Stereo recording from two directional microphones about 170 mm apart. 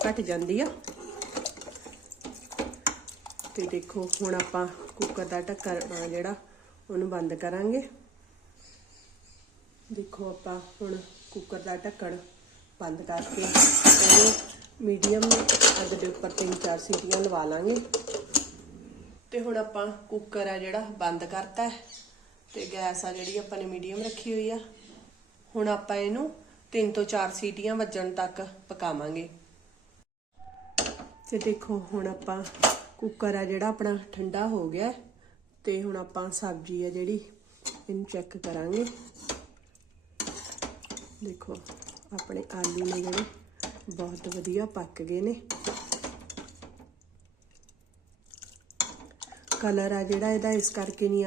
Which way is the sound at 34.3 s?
35° right (ahead or behind).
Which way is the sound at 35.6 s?
25° right (ahead or behind).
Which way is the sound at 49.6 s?
15° right (ahead or behind).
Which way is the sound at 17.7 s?
25° left (ahead or behind).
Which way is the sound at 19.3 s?
Centre (ahead or behind).